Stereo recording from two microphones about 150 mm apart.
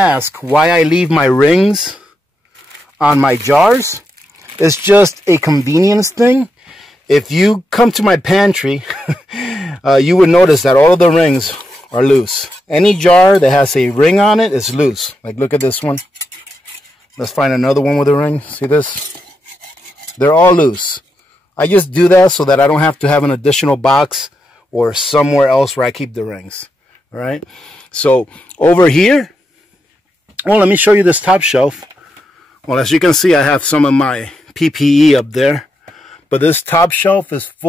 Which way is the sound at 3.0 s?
10° right (ahead or behind).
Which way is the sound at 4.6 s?
20° right (ahead or behind).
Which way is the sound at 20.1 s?
10° left (ahead or behind).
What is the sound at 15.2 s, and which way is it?
Speech, 15° left (ahead or behind).